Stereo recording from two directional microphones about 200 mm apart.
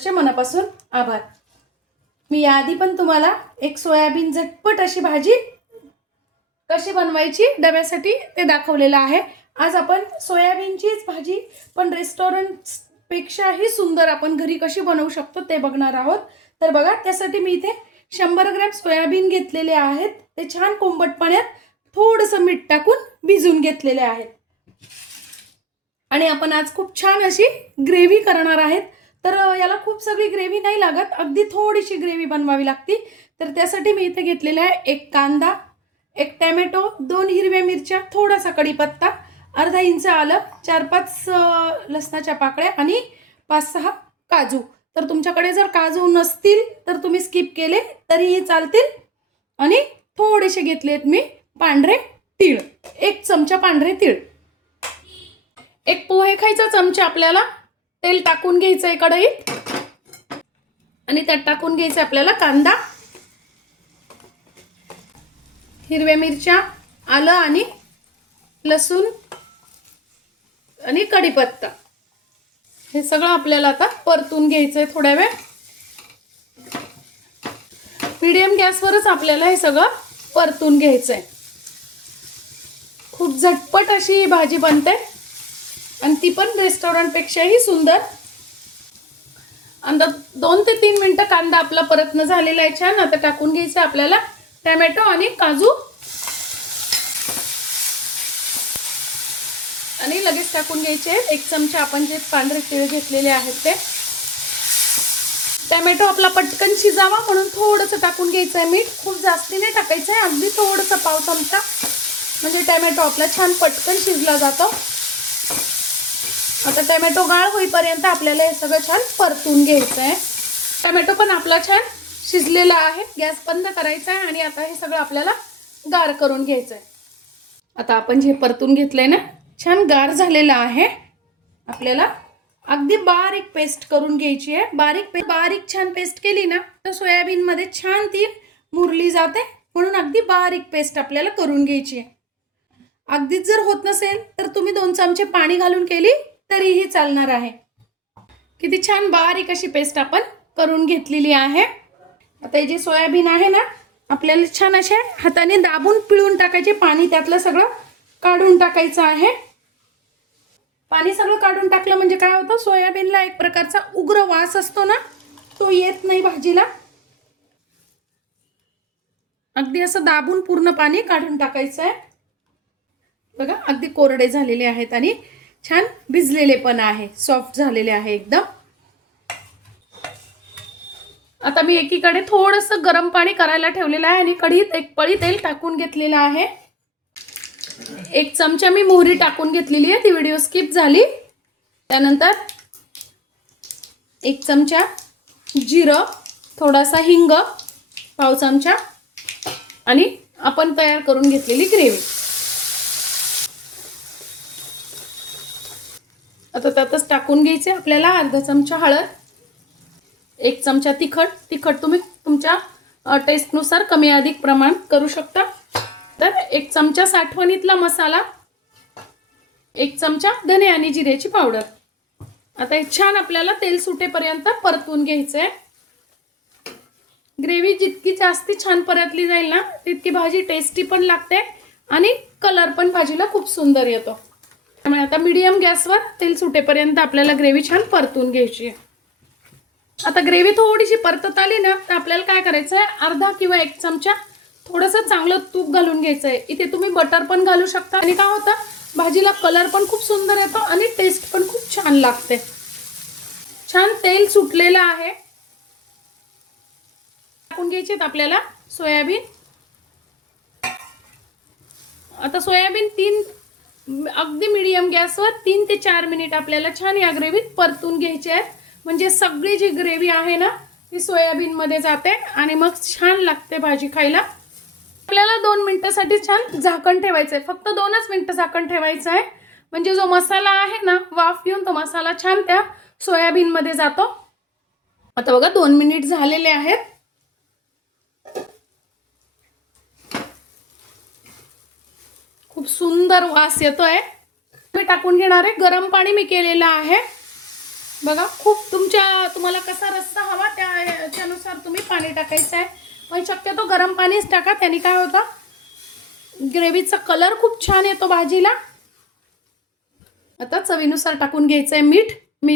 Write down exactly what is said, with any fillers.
मनापासून आभार. मी याआधी पण तुम्हाला एक सोयाबीन झटपट अशी भाजी कशी बनवायची डब्यासाठी ते दाखवलेलं आहे. आज आपण सोयाबीनचीच भाजी पण रेस्टॉरंटपेक्षाही सुंदर आपण घरी कशी बनवू शकतो ते बघणार आहोत. तर बघा, त्यासाठी मी इथे शंभर ग्रॅम सोयाबीन घेतलेले आहेत. ते छान कोंबट पाण्यात थोडंसं मीठ टाकून भिजवून घेतलेले आहेत आणि आपण आज खूप छान अशी ग्रेव्ही करणार आहेत. तर याला खूप सगळी ग्रेव्ही नाही लागत, अगदी थोडीशी ग्रेव्ही बनवावी लागते. तर त्यासाठी मी इथे घेतलेला आहे एक कांदा, एक टोमॅटो, दोन हिरव्या मिरच्या, थोडासा कढीपत्ता, अर्धा इंच आलं, चार पाच लसणाच्या पाकळ्या आणि पाच सहा काजू. तर तुमच्याकडे जर काजू नसतील तर तुम्ही स्किप केले तरीही चालतील. आणि थोडेसे घेतलेत मी पांढरे तीळ, एक चमचा पांढरे तीळ. एक पोहे खायचा चमचा आपल्याला तेल टाकून घ्यायचं आहे कढईत आणि त्यात टाकून घ्यायचं आपल्याला कांदा, हिरव्या मिरच्या, आलं आणि लसूण आणि कढीपत्ता. हे सगळं आपल्याला आता परतून घ्यायचं आहे थोड्या वेळ. मीडियम गॅसवरच आपल्याला हे सगळं परतून घ्यायचं आहे. खूप झटपट अशी ही भाजी बनते आणि ती पण रेस्टॉरंटपेक्षाही सुंदर. अंदाज दोन ते तीन मिनिटं कांदा आपला परतणं झालेला आहे छान. आता टाकून घ्यायचं आपल्याला टोमॅटो आणि काजू आणि लगेच टाकून घ्यायचे एक चमचा आपण जे पांढरे तीळ घेतलेले आहेत ते. टोमॅटो आपला पटकन शिजावा म्हणून थोडंसं टाकून घ्यायचं आहे मीठ. खूप जास्ती नाही टाकायचं आहे, अगदी थोडंसं पाव चमचा, म्हणजे टोमॅटो आपला छान पटकन शिजला जातो. आता टोमॅटो गाळ होईपर्यंत आपल्याला हे सगळं छान परतून घ्यायचं आहे. टोमॅटो पण आपला छान शिजलेला आहे. गॅस बंद करायचा आहे आणि आता हे सगळं आपल्याला गार करून घ्यायचं आहे. आता आपण जे परतून घेतलंय ना छान गार झालेलं आहे. आपल्याला अगदी बारीक पेस्ट करून घ्यायची आहे. बारीक बारीक छान पेस्ट केली ना तर सोयाबीन मध्ये छान ती मुरली जाते, म्हणून अगदी बारीक पेस्ट आपल्याला करून घ्यायची आहे. अगदीच जर होत नसेल तर तुम्ही दोन चमचे पाणी घालून केली तरीही चालणार आहे. किती छान बारीक अशी पेस्ट आपण करून घेतलेली आहे. आता हे जे सोयाबीन आहे ना आपल्याला छान अशा हाताने दाबून पिळून टाकायचे. पाणी त्यातलं सगळं काढून टाकायचं आहे. पाणी सगळं काढून टाकलं म्हणजे काय होतं, सोयाबीनला एक प्रकारचा उग्र वास असतो ना, तो येत नाही भाजीला. अगदी असं दाबून पूर्ण पाणी काढून टाकायचं आहे. बघा अगदी कोरडे झालेले आहेत आणि छान भिजलेले पण आहे, सॉफ्ट झालेले आहे एकदम. आता मी एकीकडे थोडंसं गरम पाणी करायला ठेवलेलं आहे आणि कढईत एक पळी तेल टाकून घेतलेलं आहे. एक चमचा मी मोहरी टाकून घेतलेली आहे, ती व्हिडिओ स्किप झाली. त्यानंतर एक चमचा जिरं, थोडासा हिंग, पाव चमचा आणि आपण तयार करून घेतलेली ग्रेव्ही. आता त्यातच टाकून घ्यायचे आपल्याला अर्धा चमचा हळद, एक चमचा तिखट. तिखट तुम्ही तुमच्या टेस्टनुसार कमी अधिक प्रमाण करू शकता. तर एक चमचा साठवणीतला मसाला, एक चमचा धने आणि जिऱ्याची पावडर. आता हे छान आपल्याला तेल सुटेपर्यंत परतवून घ्यायचंय. ग्रेव्ही जितकी जास्ती छान परतली जाईल ना तितकी भाजी टेस्टी पण लागते आणि कलर पण भाजीला खूप सुंदर येतो. त्यामुळे आता मीडियम गॅसवर तेल सुटेपर्यंत आपल्याला ग्रेव्ही छान परतवून घ्यायची आहे. आता ग्रेव्ही थोडीशी परतत आली ना तर आपल्याला काय करायचं आहे, अर्धा किंवा एक चमचा थोडंसं चांगलं तूप घालून घ्यायचं आहे. इथे तुम्ही बटर पण घालू शकता आणि काय होतं भाजीला कलर पण खूप सुंदर येतो आणि टेस्ट पण खूप छान लागते. छान तेल सुटलेलं आहे. टाकून घ्यायचे आपल्याला सोयाबीन. आता सोयाबीन तीन अगदी मीडियम गॅसवर तीन ते चार मिनिट आपल्याला छान या ग्रेव्हीत परतून घ्यायचे आहेत. म्हणजे सगळी जी ग्रेव्ही आहे ना ती सोयाबीन मध्ये जाते आणि मग छान लागते भाजी खायला. आपल्याला दोन मिनिटांसाठी छान झाकण ठेवायचं आहे, फक्त दोनच मिनिटं झाकण ठेवायचं आहे. म्हणजे जो मसाला आहे ना वाफ येऊन तो मसाला छान त्या सोयाबीन मध्ये जातो. आता बघा दोन मिनिट झालेले आहेत. खूप सुंदर वास येतोय. मी टाकून घेणार आहे गरम पाणी मी केलेलं आहे. बघा खूप तुमच्या तुम्हाला कसा रस्सा हवा त्यानुसार तुम्ही पाणी टाकायचं आहे, पण शक्यतो गरम पाणीच टाका. त्याने काय होतं ग्रेव्हीचा कलर खूप छान येतो भाजीला. आता चवीनुसार टाकून घ्यायचं आहे मीठ.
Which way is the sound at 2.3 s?
35° right (ahead or behind).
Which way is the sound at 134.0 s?
55° right (ahead or behind).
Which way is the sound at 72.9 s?
25° left (ahead or behind).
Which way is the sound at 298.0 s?
20° left (ahead or behind).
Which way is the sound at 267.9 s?
30° left (ahead or behind).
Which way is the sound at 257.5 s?
20° left (ahead or behind).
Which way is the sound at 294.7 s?
15° left (ahead or behind).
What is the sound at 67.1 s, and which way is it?
A woman's voice, 35° left (ahead or behind).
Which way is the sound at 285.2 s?
20° left (ahead or behind).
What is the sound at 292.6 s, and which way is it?
A woman's voice, 20° left (ahead or behind).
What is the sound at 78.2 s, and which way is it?
A woman's voice, 25° left (ahead or behind).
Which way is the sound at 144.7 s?
40° right (ahead or behind).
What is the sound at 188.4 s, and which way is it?
A woman's voice, 25° left (ahead or behind).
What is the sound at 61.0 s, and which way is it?
A woman's voice, 30° left (ahead or behind).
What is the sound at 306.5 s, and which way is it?
A woman's voice, 30° left (ahead or behind).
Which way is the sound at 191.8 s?
20° left (ahead or behind).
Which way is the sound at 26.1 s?
35° right (ahead or behind).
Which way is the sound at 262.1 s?
35° left (ahead or behind).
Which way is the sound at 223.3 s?
30° left (ahead or behind).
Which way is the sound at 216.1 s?
20° left (ahead or behind).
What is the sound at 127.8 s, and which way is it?
Speech, 50° right (ahead or behind).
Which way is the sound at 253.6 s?
20° left (ahead or behind).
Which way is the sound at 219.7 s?
15° left (ahead or behind).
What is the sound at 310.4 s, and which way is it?
A woman's voice, 20° left (ahead or behind).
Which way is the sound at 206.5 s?
20° left (ahead or behind).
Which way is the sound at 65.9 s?
40° left (ahead or behind).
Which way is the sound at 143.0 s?
55° right (ahead or behind).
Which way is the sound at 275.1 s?
5° left (ahead or behind).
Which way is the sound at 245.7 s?
30° left (ahead or behind).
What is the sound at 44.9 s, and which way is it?
A woman's voice, 45° right (ahead or behind).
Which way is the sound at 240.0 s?
10° left (ahead or behind).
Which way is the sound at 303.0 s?
20° left (ahead or behind).